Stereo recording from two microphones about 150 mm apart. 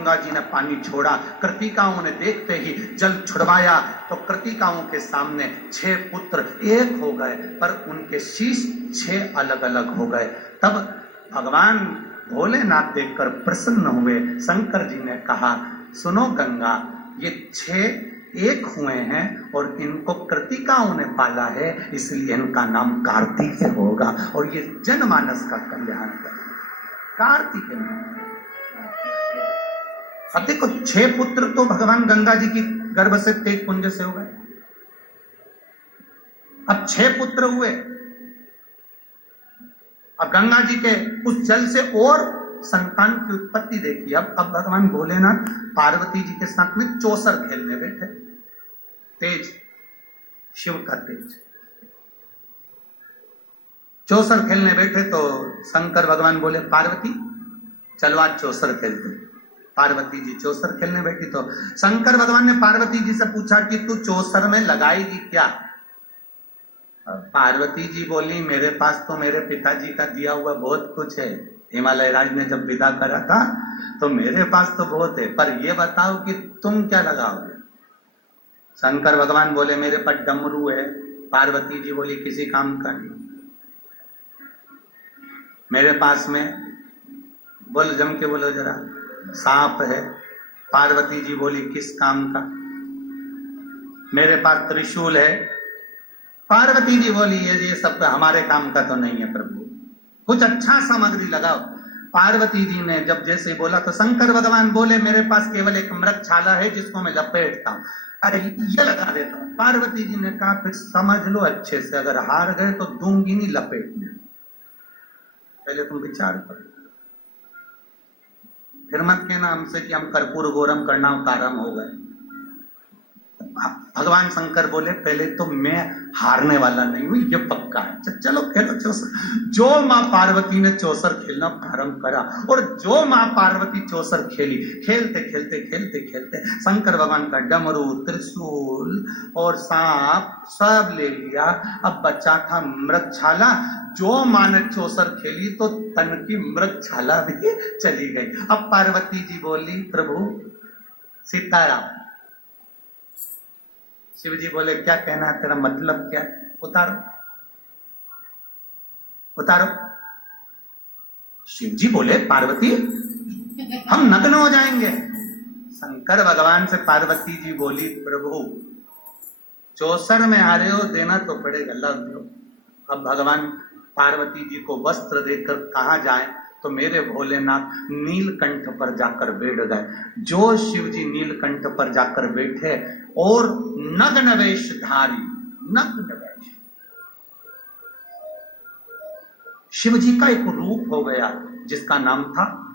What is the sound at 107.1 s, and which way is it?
Speech, 25° left (ahead or behind).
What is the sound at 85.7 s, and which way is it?
A man's voice, 25° left (ahead or behind).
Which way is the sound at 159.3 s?
25° left (ahead or behind).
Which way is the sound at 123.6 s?
30° left (ahead or behind).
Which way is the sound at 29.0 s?
25° left (ahead or behind).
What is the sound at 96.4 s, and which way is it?
A man's voice, 25° left (ahead or behind).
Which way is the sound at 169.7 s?
25° left (ahead or behind).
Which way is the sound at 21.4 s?
25° left (ahead or behind).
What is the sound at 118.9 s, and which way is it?
Speech, 25° left (ahead or behind).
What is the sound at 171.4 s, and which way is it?
A man's voice, 30° left (ahead or behind).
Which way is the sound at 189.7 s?
25° left (ahead or behind).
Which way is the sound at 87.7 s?
25° left (ahead or behind).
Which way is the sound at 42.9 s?
25° left (ahead or behind).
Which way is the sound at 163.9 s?
25° left (ahead or behind).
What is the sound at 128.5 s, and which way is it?
A man's voice, 25° left (ahead or behind).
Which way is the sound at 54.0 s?
25° left (ahead or behind).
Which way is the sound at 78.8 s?
30° left (ahead or behind).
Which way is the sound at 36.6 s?
25° left (ahead or behind).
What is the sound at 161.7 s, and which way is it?
Speech, 25° left (ahead or behind).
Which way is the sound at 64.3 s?
25° left (ahead or behind).